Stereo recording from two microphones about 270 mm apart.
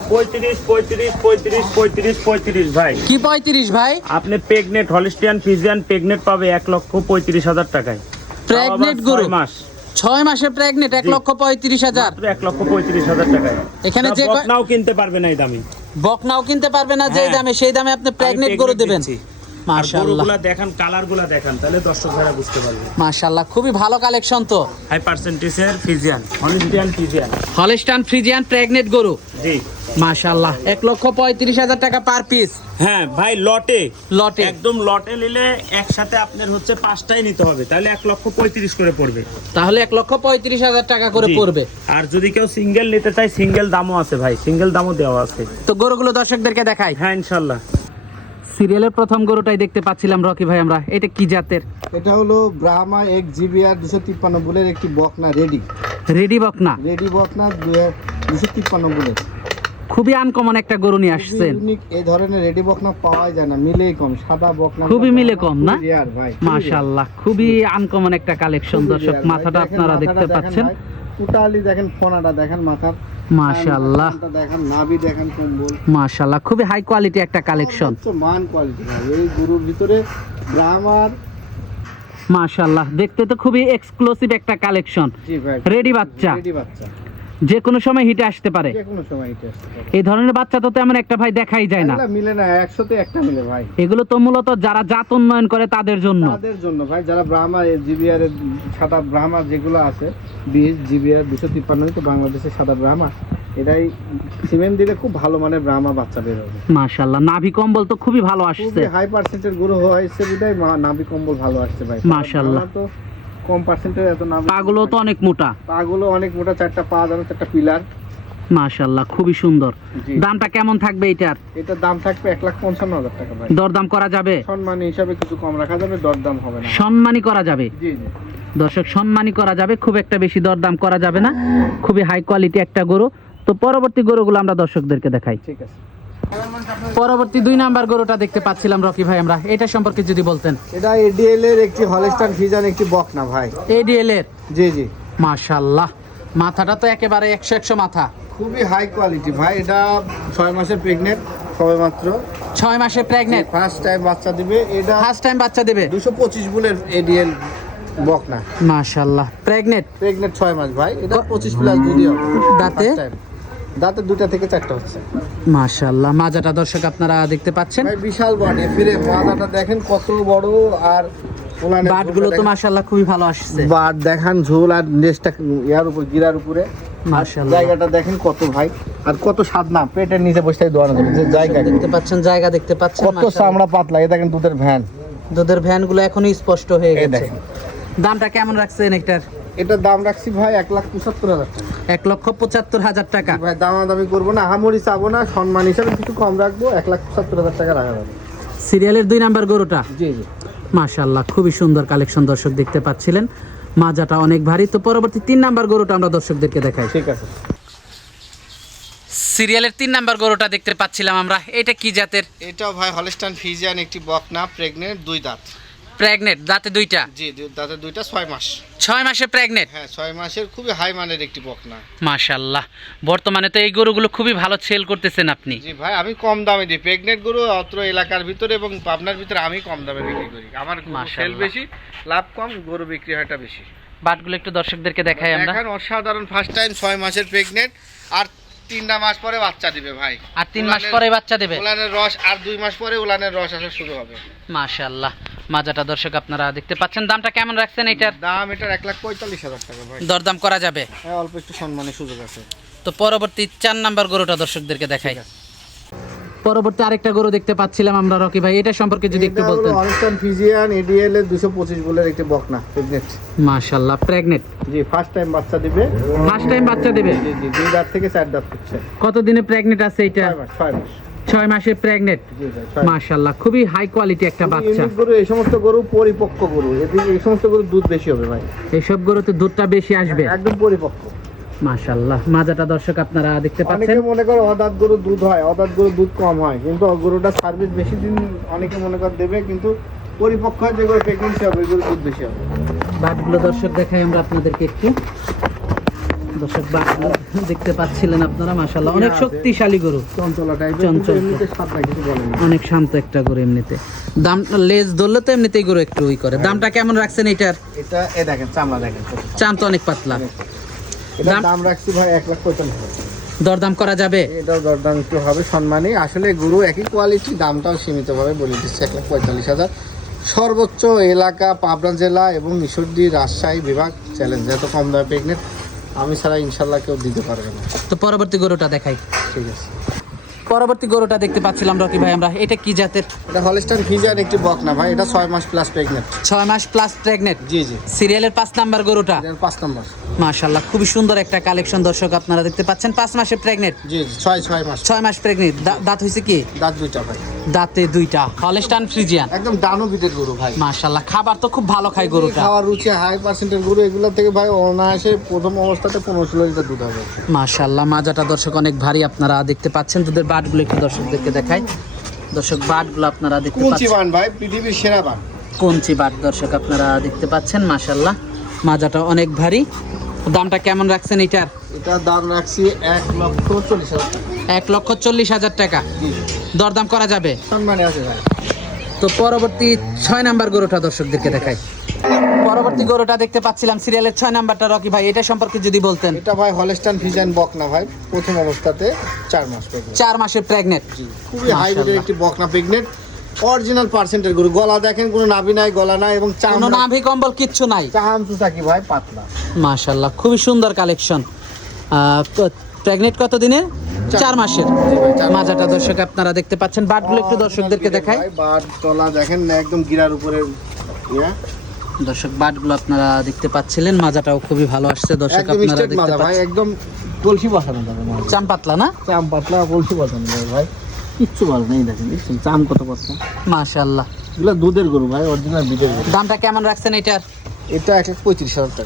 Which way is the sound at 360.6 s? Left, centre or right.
Centre.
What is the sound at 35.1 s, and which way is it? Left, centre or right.
Speech, centre.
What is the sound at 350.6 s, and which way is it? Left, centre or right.
Speech, centre.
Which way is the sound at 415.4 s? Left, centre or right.
Right.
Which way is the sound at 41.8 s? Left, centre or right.
Left.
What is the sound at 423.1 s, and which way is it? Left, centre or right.
Speech, centre.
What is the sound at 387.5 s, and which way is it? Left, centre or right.
A man's voice, right.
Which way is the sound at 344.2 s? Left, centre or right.
Right.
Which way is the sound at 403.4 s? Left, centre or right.
Centre.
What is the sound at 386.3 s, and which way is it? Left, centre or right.
A man's voice, right.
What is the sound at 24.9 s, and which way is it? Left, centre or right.
Speech, centre.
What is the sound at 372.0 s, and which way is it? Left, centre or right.
A man's voice, centre.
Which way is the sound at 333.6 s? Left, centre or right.
Right.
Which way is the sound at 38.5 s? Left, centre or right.
Left.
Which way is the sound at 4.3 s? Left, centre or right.
Centre.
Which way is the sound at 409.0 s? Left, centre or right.
Right.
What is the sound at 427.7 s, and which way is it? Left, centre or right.
Speech, right.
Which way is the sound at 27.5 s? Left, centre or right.
Centre.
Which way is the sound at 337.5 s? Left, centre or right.
Right.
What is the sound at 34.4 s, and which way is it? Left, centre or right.
A man's voice, centre.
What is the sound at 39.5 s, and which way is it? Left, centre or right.
A man's voice, centre.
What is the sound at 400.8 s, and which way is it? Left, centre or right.
A man's voice, right.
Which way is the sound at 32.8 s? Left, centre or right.
Right.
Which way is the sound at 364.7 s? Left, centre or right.
Right.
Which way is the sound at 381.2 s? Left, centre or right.
Centre.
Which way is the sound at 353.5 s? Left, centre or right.
Right.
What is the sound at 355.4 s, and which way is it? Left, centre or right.
Speech, centre.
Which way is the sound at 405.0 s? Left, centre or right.
Right.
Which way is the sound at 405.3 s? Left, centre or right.
Centre.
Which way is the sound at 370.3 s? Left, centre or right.
Centre.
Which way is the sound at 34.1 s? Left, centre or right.
Centre.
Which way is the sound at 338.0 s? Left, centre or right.
Centre.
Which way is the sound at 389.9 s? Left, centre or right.
Centre.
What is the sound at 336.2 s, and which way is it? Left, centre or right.
Speech, centre.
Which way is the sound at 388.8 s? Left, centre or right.
Right.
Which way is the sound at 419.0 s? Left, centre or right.
Right.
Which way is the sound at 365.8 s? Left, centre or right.
Centre.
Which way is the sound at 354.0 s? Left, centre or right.
Right.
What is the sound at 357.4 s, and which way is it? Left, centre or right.
A man's voice, centre.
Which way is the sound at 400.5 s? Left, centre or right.
Centre.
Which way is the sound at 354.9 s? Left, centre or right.
Right.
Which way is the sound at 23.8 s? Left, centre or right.
Centre.